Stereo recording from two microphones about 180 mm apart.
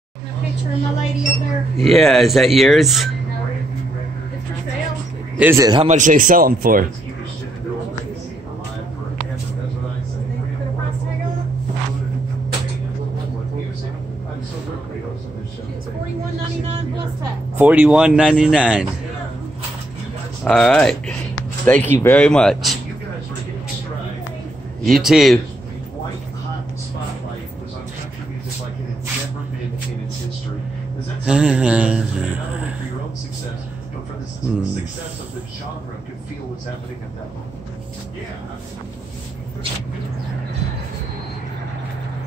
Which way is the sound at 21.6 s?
10° left (ahead or behind).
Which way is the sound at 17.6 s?
10° right (ahead or behind).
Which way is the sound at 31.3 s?
5° right (ahead or behind).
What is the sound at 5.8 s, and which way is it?
Speech, 40° right (ahead or behind).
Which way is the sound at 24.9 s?
Centre (ahead or behind).